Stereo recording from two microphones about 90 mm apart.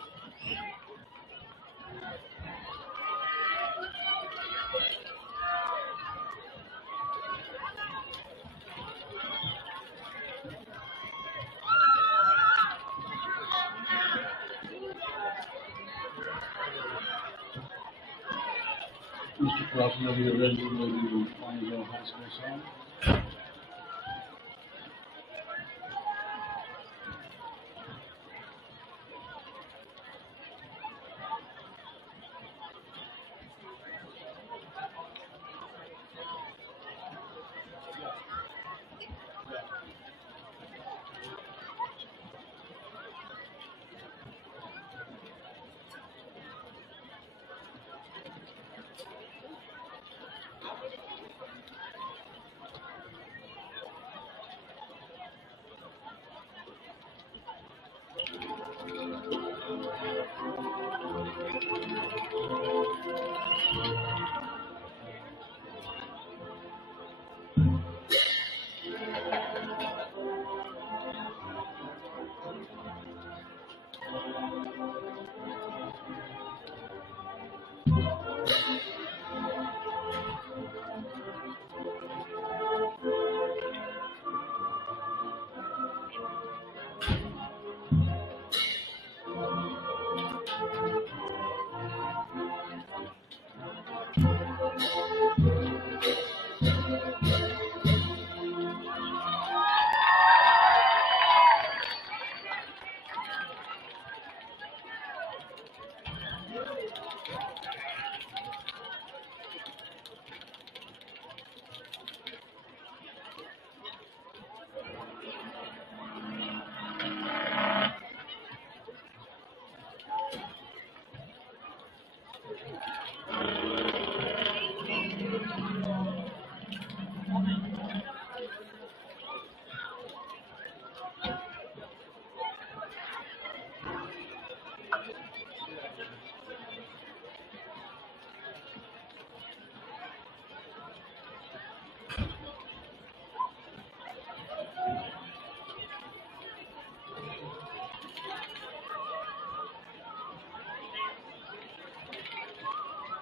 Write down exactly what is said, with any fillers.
Mister Crossan will be ready to do Pineville High School song.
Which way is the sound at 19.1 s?
40° right (ahead or behind).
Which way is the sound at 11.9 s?
40° right (ahead or behind).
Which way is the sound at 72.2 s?
45° right (ahead or behind).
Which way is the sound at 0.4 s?
45° left (ahead or behind).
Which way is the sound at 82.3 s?
45° right (ahead or behind).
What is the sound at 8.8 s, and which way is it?
Chatter, 45° right (ahead or behind).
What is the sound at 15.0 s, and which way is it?
Chatter, 40° right (ahead or behind).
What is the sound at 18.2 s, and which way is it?
Chatter, 40° right (ahead or behind).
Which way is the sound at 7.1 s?
40° right (ahead or behind).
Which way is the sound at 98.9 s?
35° right (ahead or behind).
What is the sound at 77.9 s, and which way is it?
Music, 40° right (ahead or behind).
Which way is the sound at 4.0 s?
50° right (ahead or behind).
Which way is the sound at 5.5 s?
55° right (ahead or behind).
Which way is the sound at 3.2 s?
45° right (ahead or behind).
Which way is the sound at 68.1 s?
40° right (ahead or behind).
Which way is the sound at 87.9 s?
45° right (ahead or behind).